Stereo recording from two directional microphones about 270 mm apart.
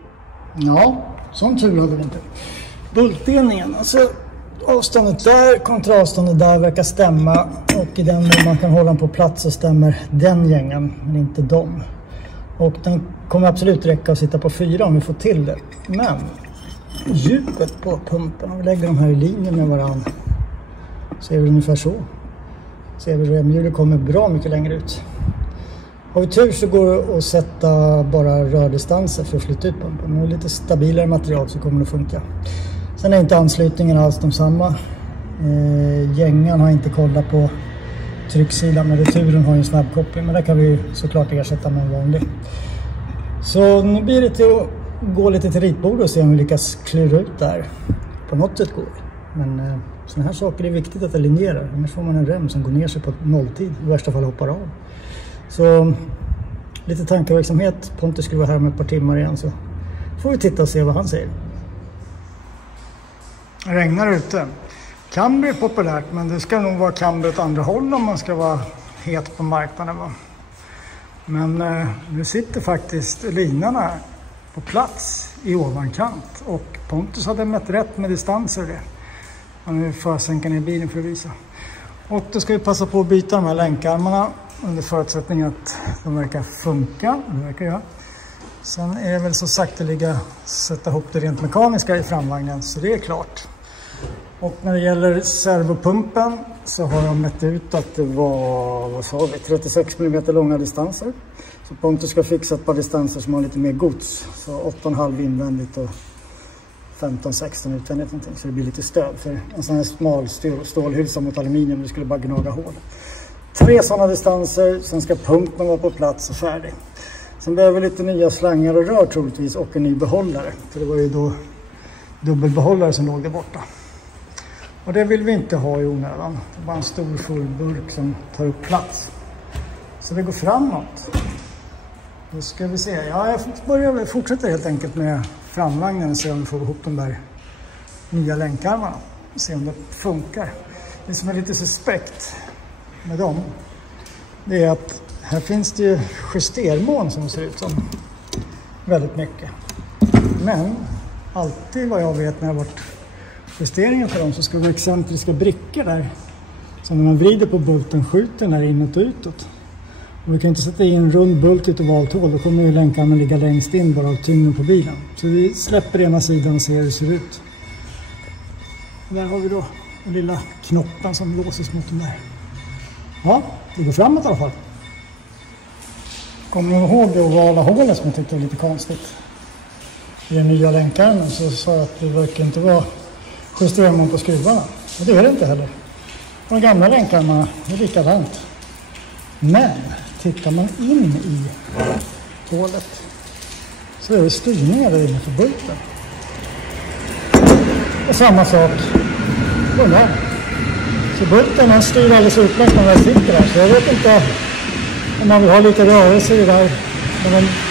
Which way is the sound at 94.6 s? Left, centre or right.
Centre.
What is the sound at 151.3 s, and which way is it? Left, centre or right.
Speech, centre.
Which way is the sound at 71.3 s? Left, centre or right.
Centre.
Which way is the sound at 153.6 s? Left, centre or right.
Centre.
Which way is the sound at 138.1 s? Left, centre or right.
Centre.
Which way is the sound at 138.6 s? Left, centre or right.
Centre.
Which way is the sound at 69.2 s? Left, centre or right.
Centre.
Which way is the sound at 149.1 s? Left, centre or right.
Centre.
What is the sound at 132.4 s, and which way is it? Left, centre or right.
Speech, centre.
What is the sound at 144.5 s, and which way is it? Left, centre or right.
A man's voice, centre.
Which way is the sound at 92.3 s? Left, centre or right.
Centre.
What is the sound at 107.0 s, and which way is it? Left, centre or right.
Speech, centre.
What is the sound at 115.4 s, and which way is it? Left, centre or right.
A man's voice, centre.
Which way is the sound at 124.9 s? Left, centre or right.
Centre.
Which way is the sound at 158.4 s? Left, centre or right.
Centre.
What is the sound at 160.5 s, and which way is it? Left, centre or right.
Speech, centre.